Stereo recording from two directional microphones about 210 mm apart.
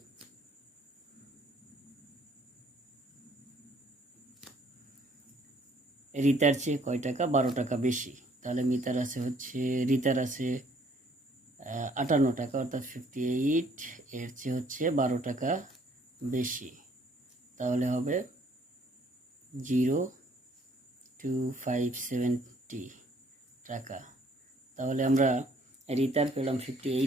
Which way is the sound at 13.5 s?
40° right (ahead or behind).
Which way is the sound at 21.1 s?
40° right (ahead or behind).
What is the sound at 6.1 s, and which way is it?
Speech, 35° right (ahead or behind).